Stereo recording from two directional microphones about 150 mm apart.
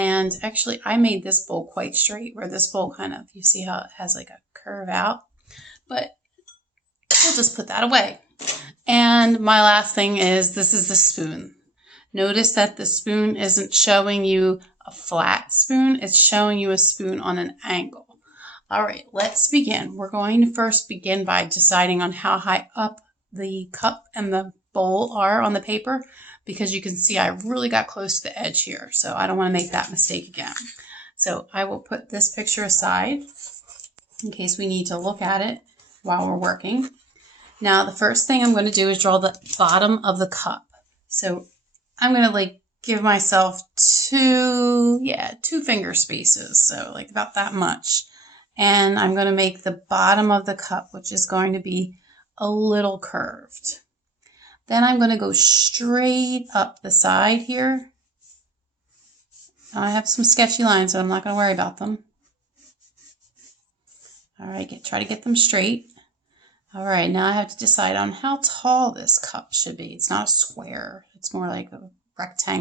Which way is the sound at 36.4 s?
30° right (ahead or behind).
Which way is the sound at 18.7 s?
10° left (ahead or behind).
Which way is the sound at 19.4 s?
10° right (ahead or behind).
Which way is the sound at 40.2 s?
15° right (ahead or behind).